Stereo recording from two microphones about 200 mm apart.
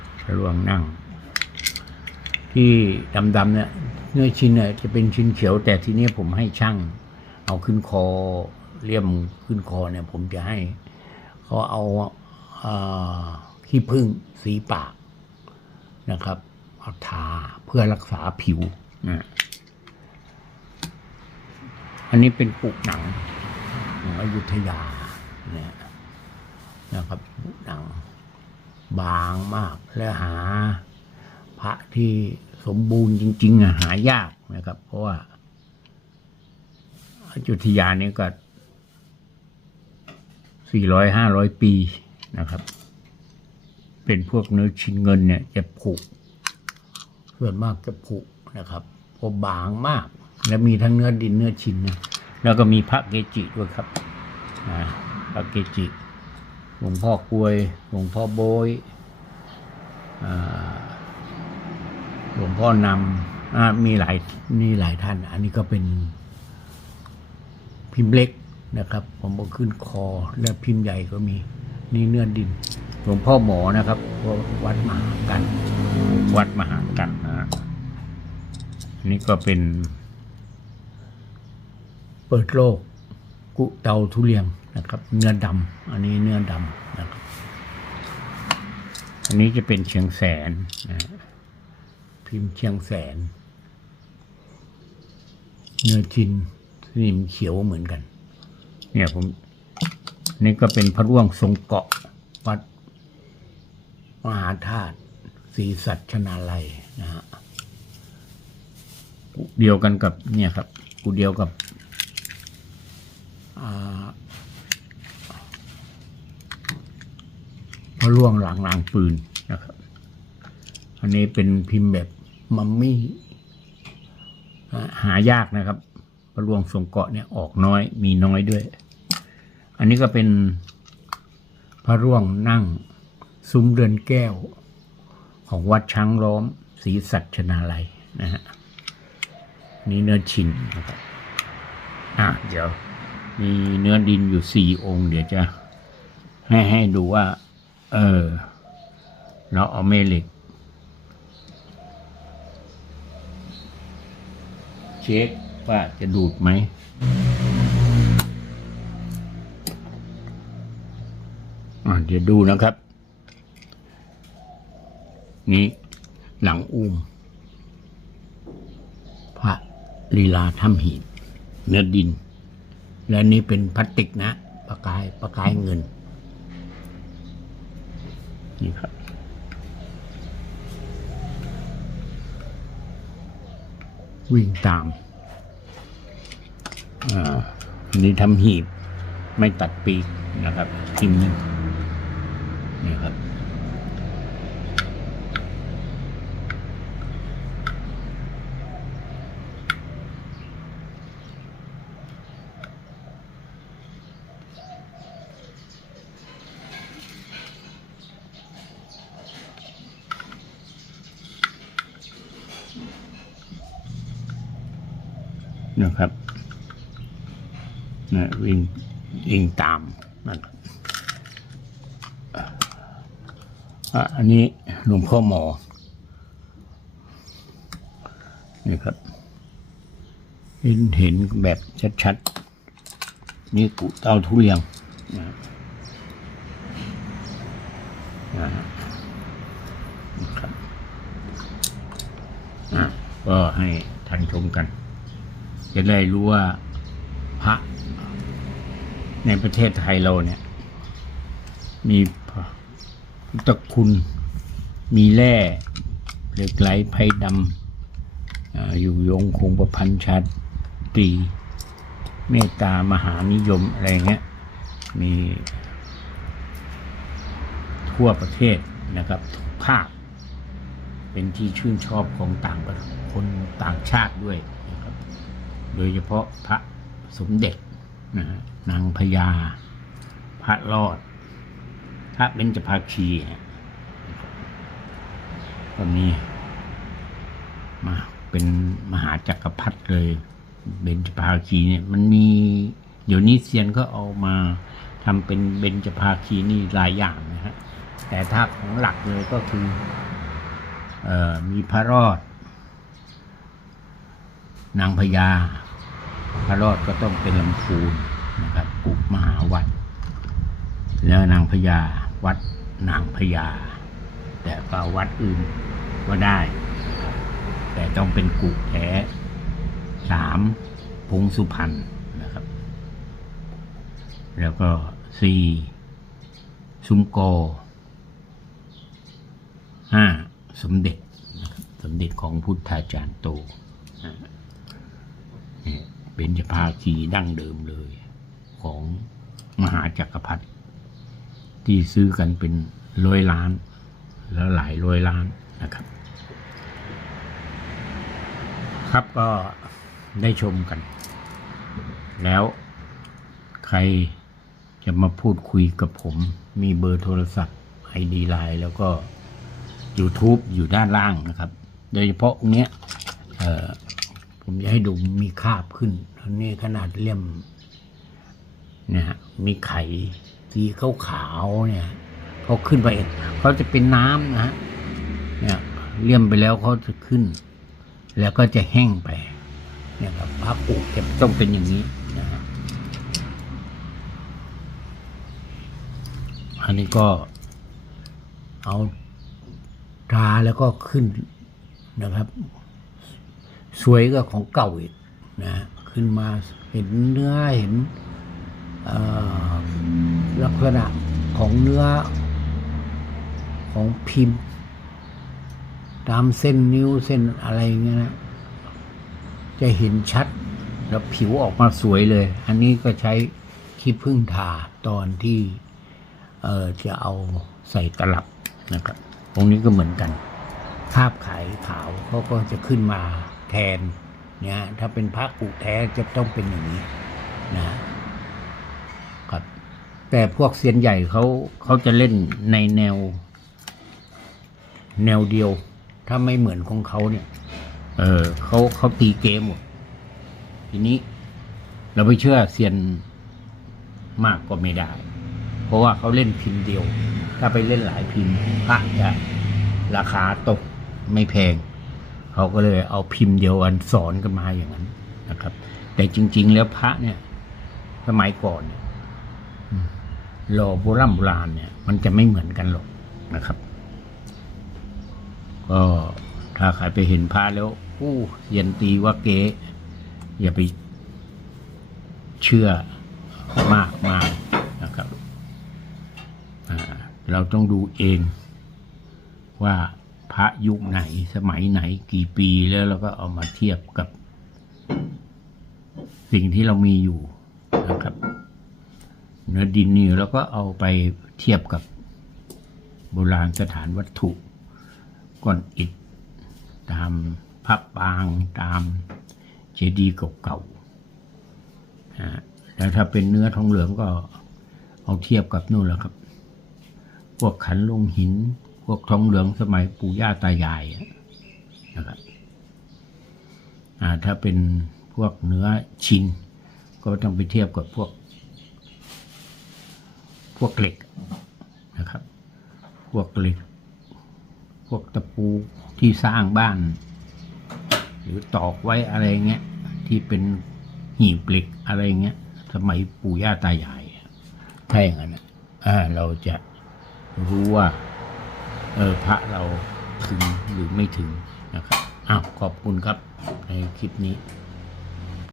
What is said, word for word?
ฉลวงนั่งที่ดำๆเนี่ยเนื้อชิ้นเนี่ยจะเป็นชิ้นเขียวแต่ทีนี้ผมให้ช่างเอาขึ้นคอเลี่ยมขึ้นคอเนี่ยผมจะให้เขาเอาขี้ผึ้งสีปากนะครับเอาทาเพื่อรักษาผิวนะอันนี้เป็นปุกหนังของอยุธยาเนี่ยนะครับปุกหนังบางมากและหาพระที่สมบูรณ์จริงๆอะหายากนะครับเพราะว่าอยุธยานี่ก็สี่ร้อยห้าร้อยปีนะครับเป็นพวกเนื้อชิ้นเงินเนี่ยจะผุส่วนมากจะผุนะครับเพราะบางมากและมีทั้งเนื้อดินเนื้อชิ้นนะแล้วก็มีพระเกจิด้วยครับพระเกจิหลวงพ่อกลวยหลวงพ่อโบยหลวงพ่อนำมีหลายนี่หลายท่านอันนี้ก็เป็นพิมพ์เล็กนะครับผมเอาขึ้นคอและพิมพ์ใหญ่ก็มีนี่เนื้อดินหลวงพ่อหมอนะครับวัดมหากันวัดมหากันนะนี่ก็เป็นเปิดโลกกุเตาทุเรียงนะครับเนื้อดำอันนี้เนื้อดำนะครับอันนี้จะเป็นเชียงแสนนะพิมพ์เชียงแสนเนื้อชิ้นนี่มันเขียวเหมือนกันเนี่ยผมนี่ก็เป็นพระร่วงทรงเกาะวัดมหาธาตุศรีสัชนาลัยนะฮะเดียวกันกับเนี่ยครับกูเดียวกับพระร่วงหลังรางปืนนะครับอันนี้เป็นพิมพ์แบบมัมมี่หายากนะครับพระร่วงทรงเกาะเนี่ยออกน้อยมีน้อยด้วยอันนี้ก็เป็นพระร่วงนั่งซุ้มเรือนแก้วของวัดช้างล้อมศรีสัชนาลัยนะฮะนี่เนื้อชิ้นนะครับอ่ะเดี๋ยวมีเนื้อดินอยู่สี่องค์เดี๋ยวจะให้ให้ดูว่าเออเราเอาแม่เหล็กเช็คว่าจะดูดไหมอ่ะเดี๋ยวดูนะครับนี่หลังอุ้มพระลีลาถ้ำหีบเนื้อดินและนี้เป็นพลาสติกนะประกายประกายเงินนี่ครับวิ่งตามอ่านี่ทำหีบไม่ตัดปีกนะครับพิมพ์นี่นี่ครับนะครับนะวิ่งวิ่งตามนั่นอันนี้หลวงพ่อหมอนี่ครับเห็นเห็นแบบชัดๆนี่กุเตาทุเรียงนะนะครับอ่ะก็ให้ท่านชมกันจะได้รู้ว่าพระในประเทศไทยเราเนี่ยมีพุทธคุณมีแร่เหล็กไหลไพดำอยู่ยงคงประพันธ์ชาตรีเมตตามหานิยมอะไรเงี้ยมีทั่วประเทศนะครับทุกภาคเป็นที่ชื่นชอบของต่างคนต่างชาติด้วยนะครับโดยเฉพาะพระสมเด็จนะนางพญา พระรอดพระเบญจภาคีตอนนี้มาเป็นมหาจักรพรรดิเลยเบญจภาคีเนี่ยมันมีเดี๋ยวนี้เซียนก็เอามาทำเป็นเบญจภาคีนี่หลายอย่างนะฮะแต่ถ้าของหลักเลยก็คือเอ่อมีพระรอดนางพญาพระรอดก็ต้องเป็นลำพูนนะครับกุมหาวัดแล้วนางพญาวัดนางพญาแต่ก็วัดอื่นก็ได้แต่ต้องเป็นกุแท้สามพงสุพรรณนะครับแล้วก็สี่ซุ้มโกห้าสมเด็จสมเด็จของพุทธาจารย์โตเบญจภาคีดั้งเดิมเลยของมหาจักรพรรดิที่ซื้อกันเป็นร้อยล้านแล้วหลายร้อยล้านนะครับครับก็ได้ชมกันแล้วใครจะมาพูดคุยกับผมมีเบอร์โทรศัพท์ ไอ ดี ไลน์ แล้วก็ YouTube อยู่ด้านล่างนะครับโดยเฉพาะองค์เนี้ยเอ่อผมจะให้ดูมีคราบขึ้นอันนี้ขนาดเลี่ยมนะฮะมีไข่สีขาวๆเนี่ยเขาขึ้นไปเขาจะเป็นน้ำนะฮะเนี่ยเลี่ยมไปแล้วเขาจะขึ้นแล้วก็จะแห้งไปเนี่ยครับพระปูจะต้องเป็นอย่างนี้นะฮะอันนี้ก็เอาทาแล้วก็ขึ้นนะครับสวยก็ของเก่าอีกนะขึ้นมาเห็นเนื้อเห็นลักษณะของเนื้อของพิมพ์ตามเส้นนิ้วเส้นอะไรเงี้ยนะจะเห็นชัดแล้วผิวออกมาสวยเลยอันนี้ก็ใช้ขี้ผึ้งทาตอนที่เอ่อจะเอาใส่ตลับนะครับตรงนี้ก็เหมือนกันคราบไขขาวเขาก็จะขึ้นมาแทนเนี่ยถ้าเป็นพระกุแท้จะต้องเป็นอย่างนี้นะครับแต่พวกเซียนใหญ่เขาเขาจะเล่นในแนวแนวเดียวถ้าไม่เหมือนของเขาเนี่ยเออเขาเขาตีเกมหมดทีนี้เราไปเชื่อเซียนมากก็ไม่ได้เพราะว่าเขาเล่นพิมพ์เดียวถ้าไปเล่นหลายพิมพ์พระจะราคาตกไม่แพงเขาก็เลยเอาพิมพ์เดียวกันสอนกันมาอย่างนั้นนะครับแต่จริงๆแล้วพระเนี่ยสมัยก่อนเนี่ยหล่อโบราณโบราณเนี่ยมันจะไม่เหมือนกันหรอกนะครับก็ถ้าใครไปเห็นพระแล้วอู้เย็นตีว่าเก๋อย่าไปเชื่อมากมายนะครับเราต้องดูเองว่าพระยุคไหนสมัยไหนกี่ปีแล้วเราก็เอามาเทียบกับสิ่งที่เรามีอยู่นะครับเนื้อดินนี่เราก็เอาไปเทียบกับโบราณสถานวัตถุก้อนอิฐตามพระปางตามเจดีย์เก่าๆแล้วถ้าเป็นเนื้อทองเหลืองก็เอาเทียบกับนู่นแหละครับพวกขันลงหินพวกทองเหลืองสมัยปู่ย่าตายายนะครับถ้าเป็นพวกเนื้อชินก็ต้องไปเทียบกับพวกพวกเหล็กนะครับพวกเหล็กพวกตะปูที่สร้างบ้านหรือตอกไว้อะไรเงี้ยที่เป็นหีบเหล็กอะไรเงี้ยสมัยปู่ย่าตายายถ้าอย่างนั้นเราจะรู้ว่าเออพระเราถึงหรือไม่ถึงนะครับอ้าวขอบคุณครับในคลิปนี้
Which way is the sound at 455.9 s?
20° left (ahead or behind).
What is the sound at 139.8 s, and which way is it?
Speech, 15° left (ahead or behind).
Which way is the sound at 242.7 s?
30° left (ahead or behind).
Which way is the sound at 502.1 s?
20° left (ahead or behind).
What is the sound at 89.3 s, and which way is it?
Speech, 15° left (ahead or behind).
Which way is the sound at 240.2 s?
35° right (ahead or behind).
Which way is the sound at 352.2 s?
20° left (ahead or behind).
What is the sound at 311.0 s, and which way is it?
Speech, 10° left (ahead or behind).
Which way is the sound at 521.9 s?
20° left (ahead or behind).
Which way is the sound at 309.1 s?
10° left (ahead or behind).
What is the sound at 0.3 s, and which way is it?
Speech, 15° left (ahead or behind).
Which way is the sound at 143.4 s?
25° left (ahead or behind).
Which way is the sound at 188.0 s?
30° left (ahead or behind).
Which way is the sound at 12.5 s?
10° left (ahead or behind).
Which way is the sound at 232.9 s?
5° right (ahead or behind).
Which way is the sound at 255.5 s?
10° left (ahead or behind).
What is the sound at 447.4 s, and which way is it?
Speech, 15° left (ahead or behind).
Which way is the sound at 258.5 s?
25° left (ahead or behind).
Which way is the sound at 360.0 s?
15° left (ahead or behind).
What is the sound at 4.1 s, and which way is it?
Speech, 10° left (ahead or behind).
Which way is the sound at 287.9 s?
15° left (ahead or behind).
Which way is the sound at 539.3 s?
25° left (ahead or behind).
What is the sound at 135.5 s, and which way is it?
Speech, 10° left (ahead or behind).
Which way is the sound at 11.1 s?
10° left (ahead or behind).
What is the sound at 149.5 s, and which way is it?
Speech, 20° left (ahead or behind).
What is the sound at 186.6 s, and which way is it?
Typing, 5° left (ahead or behind).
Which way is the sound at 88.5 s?
5° right (ahead or behind).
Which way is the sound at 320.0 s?
10° left (ahead or behind).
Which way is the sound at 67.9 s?
10° left (ahead or behind).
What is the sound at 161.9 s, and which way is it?
Speech, 25° left (ahead or behind).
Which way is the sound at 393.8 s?
10° left (ahead or behind).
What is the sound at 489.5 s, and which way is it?
Speech, 20° left (ahead or behind).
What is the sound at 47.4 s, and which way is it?
Speech, 10° left (ahead or behind).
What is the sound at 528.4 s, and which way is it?
Speech, 20° left (ahead or behind).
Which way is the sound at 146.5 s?
25° left (ahead or behind).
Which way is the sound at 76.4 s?
5° left (ahead or behind).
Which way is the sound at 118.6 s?
15° left (ahead or behind).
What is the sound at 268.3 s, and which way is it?
Speech, 20° left (ahead or behind).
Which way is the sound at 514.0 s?
15° left (ahead or behind).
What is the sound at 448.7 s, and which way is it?
Speech, centre (ahead or behind).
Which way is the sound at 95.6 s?
15° left (ahead or behind).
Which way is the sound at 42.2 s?
15° left (ahead or behind).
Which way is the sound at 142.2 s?
15° left (ahead or behind).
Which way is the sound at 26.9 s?
15° left (ahead or behind).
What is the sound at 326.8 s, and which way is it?
Speech, 5° left (ahead or behind).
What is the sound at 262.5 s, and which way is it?
Speech, 15° left (ahead or behind).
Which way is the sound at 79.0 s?
15° left (ahead or behind).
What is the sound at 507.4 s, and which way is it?
Speech, 15° left (ahead or behind).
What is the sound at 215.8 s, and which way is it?
Speech, 30° left (ahead or behind).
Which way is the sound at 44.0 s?
20° left (ahead or behind).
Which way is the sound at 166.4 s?
30° left (ahead or behind).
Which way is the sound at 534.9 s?
40° left (ahead or behind).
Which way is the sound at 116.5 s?
15° left (ahead or behind).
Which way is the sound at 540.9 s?
25° left (ahead or behind).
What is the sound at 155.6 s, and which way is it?
Speech, 45° left (ahead or behind).